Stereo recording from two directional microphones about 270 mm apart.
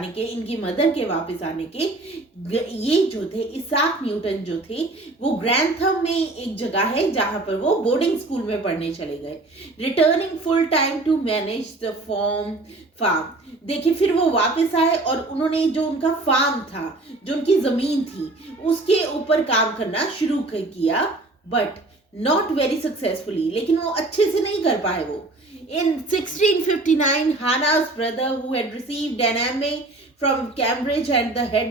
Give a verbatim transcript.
के इनकी मदर के वापस आने के, ये जो थे इसाक न्यूटन जो थे वो ग्रैंथम में एक जगह है जहां पर वो बोर्डिंग स्कूल में पढ़ने चले गए। Returning full time to manage the form form, देखिए फिर वो वापस आए और उन्होंने जो उनका फार्म था, जो उनकी जमीन थी, उसके ऊपर काम करना शुरू किया, बट नॉट वेरी सक्सेसफुली, लेकिन वो अच्छे से नहीं कर पाए वो। In sixteen fifty-nine, Hannah's brother, who had received an M A from Cambridge and the head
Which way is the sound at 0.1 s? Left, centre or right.
Left.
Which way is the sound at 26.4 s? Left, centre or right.
Left.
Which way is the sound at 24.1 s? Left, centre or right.
Left.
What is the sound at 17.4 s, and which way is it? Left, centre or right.
A woman's voice, left.